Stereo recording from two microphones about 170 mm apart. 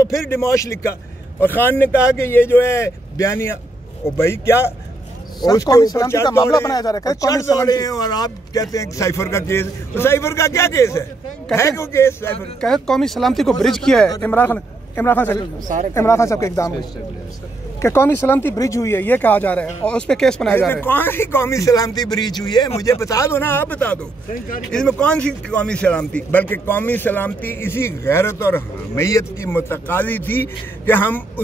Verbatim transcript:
तो फिर डिमॉश लिखा और खान ने कहा कि ये जो है बयानिया, ओ भाई क्या उसको ऊपर मामला बनाया जा रहा है, चढ़ दौड़े हैं और आप कहते हैं साइफर का केस। तो साइफर का क्या केस है? है कोई केस साइफर? कहे कौमी सलामती को ब्रिज किया है इमरान खान इमरान खान साहब इमरान खान साहब के इक़दाम कि कौमी सलामती ब्रिज हुई है, ये कहा जा रहा है और उस पर केस बनाया जा रहा है। कौन सी कौमी सलामती ब्रिज हुई है मुझे बता दो ना, आप बता दो इसमें कौन सी कौमी सलामती। बल्कि कौमी सलामती इसी गैरत और हमीयत की मुतकादी थी कि हम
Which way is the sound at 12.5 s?
5° left (ahead or behind).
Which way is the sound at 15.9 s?
15° left (ahead or behind).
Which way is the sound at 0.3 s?
15° left (ahead or behind).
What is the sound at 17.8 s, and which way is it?
Speech, 15° left (ahead or behind).